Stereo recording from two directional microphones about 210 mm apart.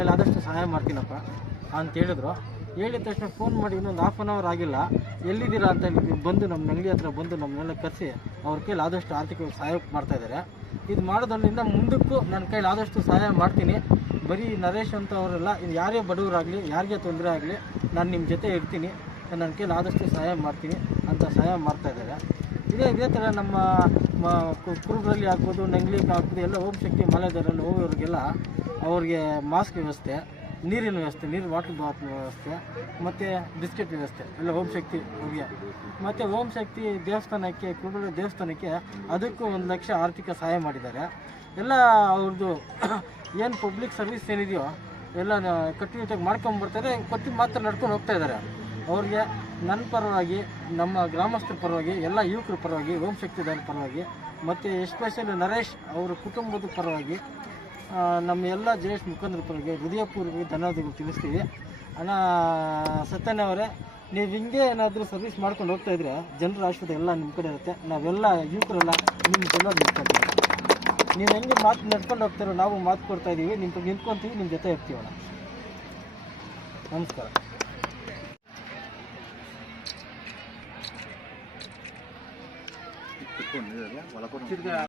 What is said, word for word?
ಆದಷ್ಟು ಸಹಾಯ ಮಾಡ್ತೀನಪ್ಪ ಅಂತ ಹೇಳಿದ್ರು. ಹೇಳಿದ ತಕ್ಷಣ ಫೋನ್ ಮಾಡಿ ಇನ್ನೊಂದು ಹಾಫ್ ಆನ್ ಅವರ್ ಆಗಿಲ್ಲ, ಎಲ್ಲಿದ್ದೀರಾ ಅಂತ ಬಂದು ನಮ್ಮ ಅಂಗಡಿ ಹತ್ರ ಬಂದು ನಮ್ಮನ್ನೆಲ್ಲ ಕರೆಸಿ ಅವ್ರ ಕೈಲಿ ಆದಷ್ಟು ಆರ್ಥಿಕವಾಗಿ ಸಹಾಯ ಮಾಡ್ತಾಯಿದ್ದಾರೆ. ಇದು ಮಾಡೋದ್ರಿಂದ ಮುಂದಕ್ಕೂ ನನ್ನ ಕೈಲಿ ಆದಷ್ಟು ಸಹಾಯ ಮಾಡ್ತೀನಿ. ಬರೀ ನರೇಶ್ ಅಂತ ಅವರೆಲ್ಲ, ಇದು ಯಾರೇ ಬಡವರಾಗಲಿ ಯಾರಿಗೆ ತೊಂದರೆ ಆಗಲಿ ನಾನು ನಿಮ್ಮ ಜೊತೆ ಇರ್ತೀನಿ, ನನ್ನ ಕೈಲಿ ಆದಷ್ಟು ಸಹಾಯ ಮಾಡ್ತೀನಿ ಅಂತ ಸಹಾಯ ಮಾಡ್ತಾಯಿದ್ದಾರೆ. ಇದೇ ಇದೇ ಥರ ನಮ್ಮ ಕುರುಬರಲ್ಲಿ ಆಗ್ಬೋದು, ನಂಗ್ಲಿಗೆ ಆಗ್ಬೋದು, ಎಲ್ಲ ಓಂ ಶಕ್ತಿ ಮಾಲೆದಾರಲ್ಲಿ ಹೋಗೋರಿಗೆಲ್ಲ ಅವ್ರಿಗೆ ಮಾಸ್ಕ್ ವ್ಯವಸ್ಥೆ, ನೀರಿನ ವ್ಯವಸ್ಥೆ, ನೀರು ವಾಟರ್ ಬಾತ್ ವ್ಯವಸ್ಥೆ ಮತ್ತು ಬಿಸ್ಕೆಟ್ ವ್ಯವಸ್ಥೆ ಎಲ್ಲ ಓಂ ಶಕ್ತಿ ಅವ್ರಿಗೆ. ಮತ್ತು ಓಂ ಶಕ್ತಿ ದೇವಸ್ಥಾನಕ್ಕೆ, ಕುರುಬರ ದೇವಸ್ಥಾನಕ್ಕೆ ಅದಕ್ಕೂ ಒಂದು ಲಕ್ಷ ಆರ್ಥಿಕ ಸಹಾಯ ಮಾಡಿದ್ದಾರೆ. ಎಲ್ಲ ಅವ್ರದ್ದು ಏನು ಪಬ್ಲಿಕ್ ಸರ್ವಿಸ್ ಏನಿದೆಯೋ ಎಲ್ಲ ಕಟ್ಟುನಿಟ್ಟಾಗಿ ಮಾಡ್ಕೊಂಬರ್ತಾರೆ, ಕೊಟ್ಟು ಮಾತ್ರ ನಡ್ಕೊಂಡು ಹೋಗ್ತಾ ಇದ್ದಾರೆ. ಅವ್ರಿಗೆ ನನ್ನ ಪರವಾಗಿ, ನಮ್ಮ ಗ್ರಾಮಸ್ಥರ ಪರವಾಗಿ, ಎಲ್ಲ ಯುವಕರ ಪರವಾಗಿ, ಓಂ ಶಕ್ತಿದಾರ ಪರವಾಗಿ ಮತ್ತು ಎಸ್ಪೆಷಲಿ ನರೇಶ್ ಅವರ ಕುಟುಂಬದ ಪರವಾಗಿ, ನಮ್ಮ ಎಲ್ಲ ಜಯೇಶ್ ಮುಖಂಡರ ಪರವಾಗಿ ಹೃದಯಪೂರ್ವಕ ಧನ್ಯವಾದಗಳು ತಿಳಿಸ್ತೀವಿ. ಅಣ್ಣ ಸತ್ಯಣ್ಣ ಅವರೇ, ನೀವು ಹಿಂಗೆ ಏನಾದರೂ ಸರ್ವಿಸ್ ಮಾಡ್ಕೊಂಡು ಹೋಗ್ತಾಯಿದ್ರೆ ಜನರ ಆಶೀರ್ವಾದ ಎಲ್ಲ ನಿಮ್ಮ ಕಡೆ ಇರುತ್ತೆ. ನಾವೆಲ್ಲ ಯುವಕರೆಲ್ಲ ನಿಮ್ಮ ಧನ್ಯವಾದ ನಿಂತ್ಕೊಳ್ತೀವಿ. ನೀವು ಹೆಂಗೆ ಮಾತು ನಡ್ಕೊಂಡು ಹೋಗ್ತಾರೋ ನಾವು ಮಾತು ಕೊಡ್ತಾಯಿದ್ದೀವಿ, ನಿಮ್ಮ ನಿಂತ್ಕೊತೀವಿ, ನಿಮ್ಮ ಜೊತೆ ಇರ್ತೀವಣ್ಣ. ನಮಸ್ಕಾರ.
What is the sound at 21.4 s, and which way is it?
Speech, centre (ahead or behind).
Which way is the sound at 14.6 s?
Centre (ahead or behind).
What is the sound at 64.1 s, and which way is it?
Speech, 10° left (ahead or behind).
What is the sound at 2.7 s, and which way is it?
Speech, centre (ahead or behind).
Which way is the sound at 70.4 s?
30° left (ahead or behind).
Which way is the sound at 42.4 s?
Centre (ahead or behind).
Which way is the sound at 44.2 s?
5° left (ahead or behind).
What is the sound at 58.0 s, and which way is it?
Speech, centre (ahead or behind).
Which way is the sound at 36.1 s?
Centre (ahead or behind).